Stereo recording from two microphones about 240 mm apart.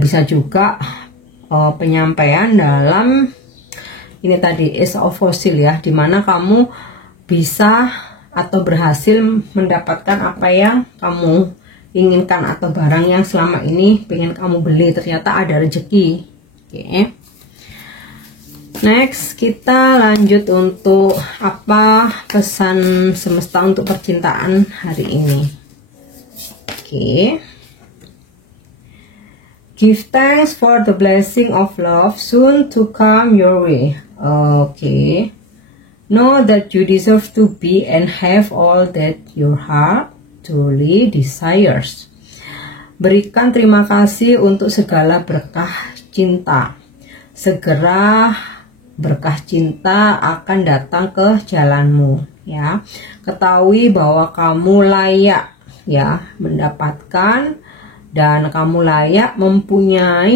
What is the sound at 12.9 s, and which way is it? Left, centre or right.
Speech, left.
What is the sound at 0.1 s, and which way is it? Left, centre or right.
Speech, left.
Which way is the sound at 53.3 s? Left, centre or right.
Left.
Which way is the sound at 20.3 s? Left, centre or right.
Left.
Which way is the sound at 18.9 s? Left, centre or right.
Left.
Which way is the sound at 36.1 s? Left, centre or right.
Left.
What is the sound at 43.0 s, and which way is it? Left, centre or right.
Speech, left.